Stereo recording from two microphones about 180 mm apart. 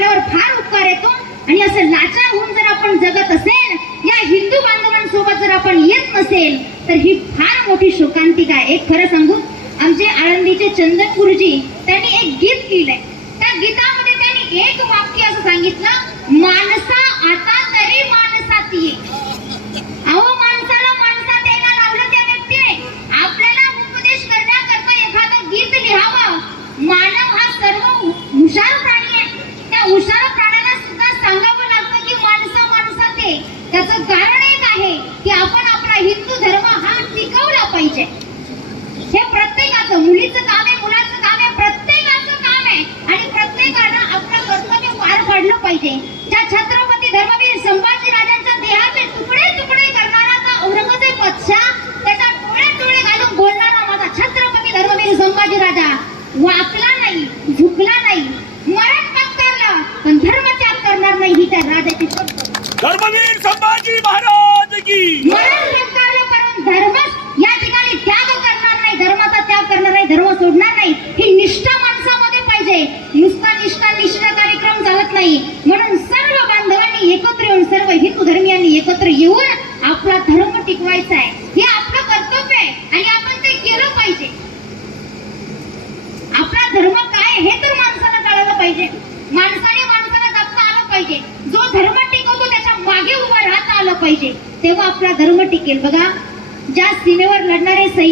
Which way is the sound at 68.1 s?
60° right (ahead or behind).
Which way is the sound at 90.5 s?
60° right (ahead or behind).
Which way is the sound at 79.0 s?
55° right (ahead or behind).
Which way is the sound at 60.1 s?
55° right (ahead or behind).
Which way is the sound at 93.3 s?
55° right (ahead or behind).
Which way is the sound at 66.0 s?
55° right (ahead or behind).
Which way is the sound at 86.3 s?
55° right (ahead or behind).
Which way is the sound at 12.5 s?
60° right (ahead or behind).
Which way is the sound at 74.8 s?
60° right (ahead or behind).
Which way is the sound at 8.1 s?
55° right (ahead or behind).